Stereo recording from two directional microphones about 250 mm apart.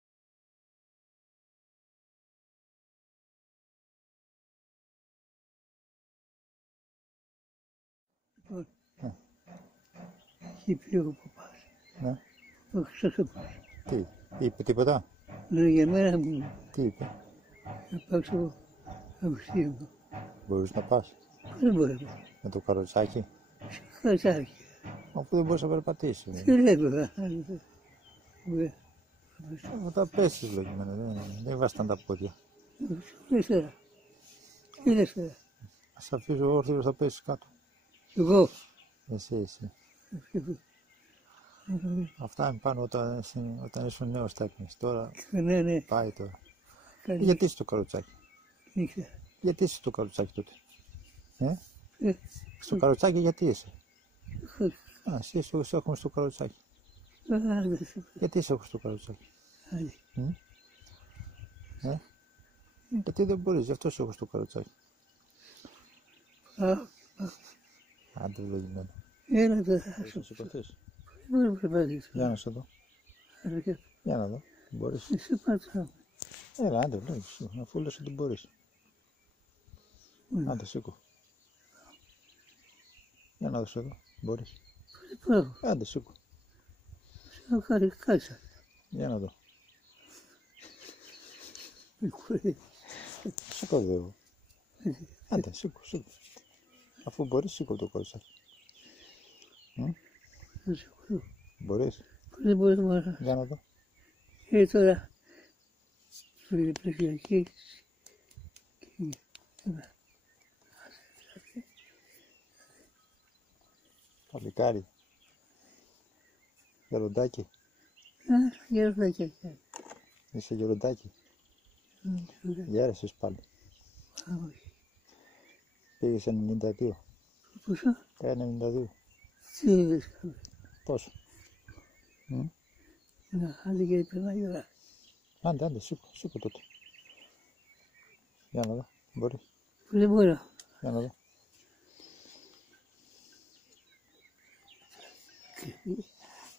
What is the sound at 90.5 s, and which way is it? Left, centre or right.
Bird, left.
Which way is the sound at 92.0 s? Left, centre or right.
Centre.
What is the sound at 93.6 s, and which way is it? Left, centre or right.
Speech, left.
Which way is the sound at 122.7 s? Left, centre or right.
Left.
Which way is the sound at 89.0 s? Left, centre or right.
Left.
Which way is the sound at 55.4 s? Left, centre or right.
Right.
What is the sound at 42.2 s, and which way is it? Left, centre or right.
Speech, right.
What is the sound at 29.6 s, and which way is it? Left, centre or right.
Speech, right.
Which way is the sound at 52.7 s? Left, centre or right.
Right.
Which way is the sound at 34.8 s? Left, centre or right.
Centre.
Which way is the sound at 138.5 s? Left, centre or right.
Centre.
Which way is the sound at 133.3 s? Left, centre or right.
Centre.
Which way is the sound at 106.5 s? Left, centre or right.
Centre.